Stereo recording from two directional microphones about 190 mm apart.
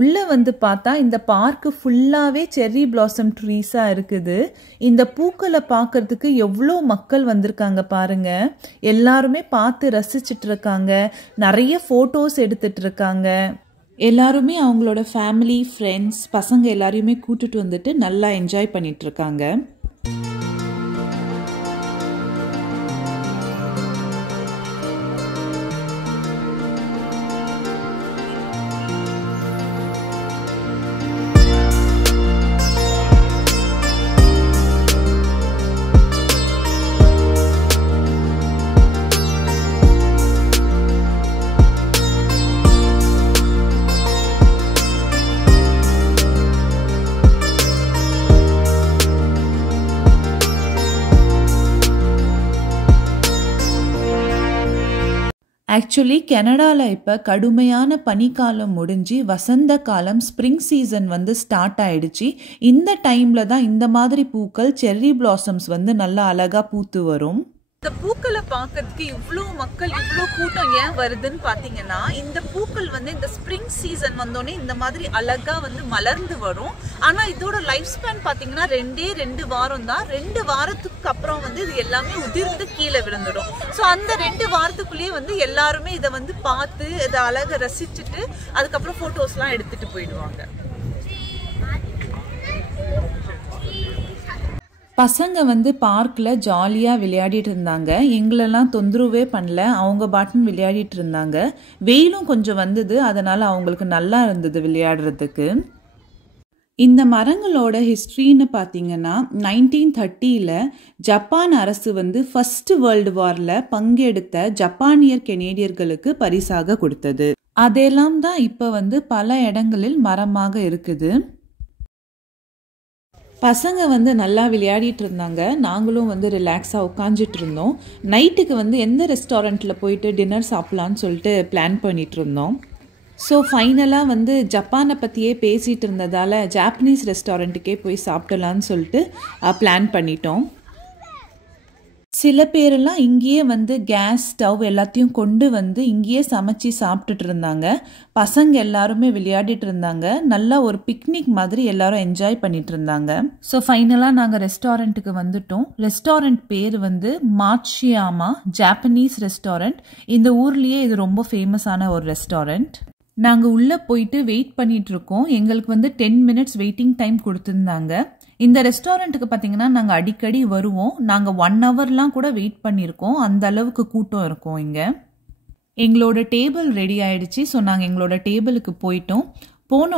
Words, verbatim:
உள்ள வந்து பார்த்தா இந்த பார்க் ஃபுல்லாவே செர்ரி பிளாசம் ட்ரீஸா இருக்குது. இந்த பூக்களை பார்க்கிறதுக்கு எவ்வளோ மக்கள் வந்திருக்காங்க பாருங்க. எல்லாருமே பார்த்து ரசிச்சிட்டு இருக்காங்க. நிறைய போட்டோஸ் எடுத்துட்டு இருக்காங்க. எல்லாருமே அவங்களோட ஃபேமிலி, ஃப்ரெண்ட்ஸ், பசங்க எல்லாரையுமே கூட்டிட்டு வந்துட்டு நல்லா என்ஜாய் பண்ணிட்டு இருக்காங்க. ஆக்சுவலி கனடாவில் இப்போ கடுமையான பனிக்காலம் முடிஞ்சு வசந்த காலம், ஸ்ப்ரிங் சீசன் வந்து ஸ்டார்ட் ஆயிடுச்சு. இந்த டைமில் தான் இந்த மாதிரி பூக்கள், செர்ரி பிளாசம்ஸ் வந்து நல்லா அழகாக பூத்து வரும். இந்த பூக்களை பார்க்கறதுக்கு இவ்வளோ மக்கள், இவ்வளோ கூட்டம் ஏன் வருதுன்னு பார்த்தீங்கன்னா, இந்த பூக்கள் வந்து இந்த ஸ்ப்ரிங் சீசன் வந்தோடனே இந்த மாதிரி அழகாக வந்து மலர்ந்து வரும். ஆனால் இதோட லைஃப் ஸ்பேன் பார்த்தீங்கன்னா ரெண்டே ரெண்டு வாரம் தான். ரெண்டு வாரத்துக்கு அப்புறம் வந்து இது எல்லாமே உதிர்ந்து கீழே விழுந்துடும். ஸோ அந்த ரெண்டு வாரத்துக்குள்ளேயே வந்து எல்லாருமே இதை வந்து பார்த்து இதை அழகை ரசிச்சுட்டு அதுக்கப்புறம் ஃபோட்டோஸ்லாம் எடுத்துகிட்டு போயிடுவாங்க. பசங்க வந்து பார்க்கில் ஜாலியாக விளையாடிட்டு இருந்தாங்க. எங்களெல்லாம் தொந்தரவே பண்ணல. அவங்க பாட்டுன்னு விளையாடிட்டு இருந்தாங்க. வெயிலும் கொஞ்சம் வந்தது, அதனால் அவங்களுக்கு நல்லா இருந்தது விளையாடுறதுக்கு. இந்த மரங்களோட ஹிஸ்ட்ரின்னு பார்த்தீங்கன்னா, நைன்டீன் தேர்ட்டியில் ஜப்பான் அரசு வந்து ஃபர்ஸ்ட் வேர்ல்டு வாரில் பங்கெடுத்த ஜப்பானியர் கெனேடியர்களுக்கு பரிசாக கொடுத்தது. அதெல்லாம் தான் இப்போ வந்து பல இடங்களில் மரமாக இருக்குது. பசங்க வந்து நல்லா விளையாடிட்டு இருந்தாங்க. நாங்களும் வந்து ரிலாக்ஸாக உட்காந்துட்டு இருந்தோம். நைட்டுக்கு வந்து எந்த ரெஸ்டாரண்ட்டில் போயிட்டு டின்னர் சாப்பிட்லான்னு சொல்லிட்டு பிளான் பண்ணிட்டு இருந்தோம். ஸோ ஃபைனலாக வந்து ஜப்பானை பற்றியே பேசிகிட்டு இருந்ததால் ஜாப்பனீஸ் ரெஸ்டாரண்ட்டுக்கே போய் சாப்பிடலான்னு சொல்லிட்டு பிளான் பண்ணிட்டோம். சில பேரெல்லாம் இங்கேயே வந்து கேஸ் ஸ்டவ் எல்லாத்தையும் கொண்டு வந்து இங்கேயே சமைச்சி சாப்பிட்டுட்டு இருந்தாங்க. பசங்க எல்லாருமே விளையாடிட்டு இருந்தாங்க. நல்லா ஒரு பிக்னிக் மாதிரி எல்லாரும் என்ஜாய் பண்ணிட்டு இருந்தாங்க. ஸோ ஃபைனலாக நாங்கள் ரெஸ்டாரண்ட்டுக்கு வந்துட்டோம். ரெஸ்டாரண்ட் பேர் வந்து மாட்சியாமா ஜாப்பனீஸ் ரெஸ்டாரண்ட். இந்த ஊர்லேயே இது ரொம்ப ஃபேமஸான ஒரு ரெஸ்டாரண்ட். நாங்கள் உள்ளே போயிட்டு வெயிட் பண்ணிட்டு இருக்கோம். எங்களுக்கு வந்து டென் மினிட்ஸ் வெயிட்டிங் டைம் கொடுத்துருந்தாங்க. இந்த ரெஸ்டாரண்ட்டுக்கு பார்த்தீங்கன்னா நாங்கள் அடிக்கடி வருவோம். நாங்கள் ஒன் ஹவர்லாம் கூட வெயிட் பண்ணியிருக்கோம். அந்த அளவுக்கு கூட்டம் இருக்கும் இங்கே. எங்களோட டேபிள் ரெடி ஆயிடுச்சு. ஸோ நாங்கள் எங்களோட டேபிளுக்கு போயிட்டோம். போன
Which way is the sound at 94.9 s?
35° right (ahead or behind).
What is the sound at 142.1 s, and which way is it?
A woman's voice, 35° right (ahead or behind).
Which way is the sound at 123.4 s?
35° right (ahead or behind).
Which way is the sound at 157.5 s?
20° right (ahead or behind).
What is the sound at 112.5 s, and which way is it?
A woman's voice, 30° right (ahead or behind).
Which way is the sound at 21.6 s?
Centre (ahead or behind).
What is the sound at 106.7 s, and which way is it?
A woman's voice, 30° right (ahead or behind).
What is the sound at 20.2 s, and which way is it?
Music, centre (ahead or behind).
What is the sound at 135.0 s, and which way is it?
A woman's voice, 35° right (ahead or behind).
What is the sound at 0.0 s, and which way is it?
A woman's voice, 20° right (ahead or behind).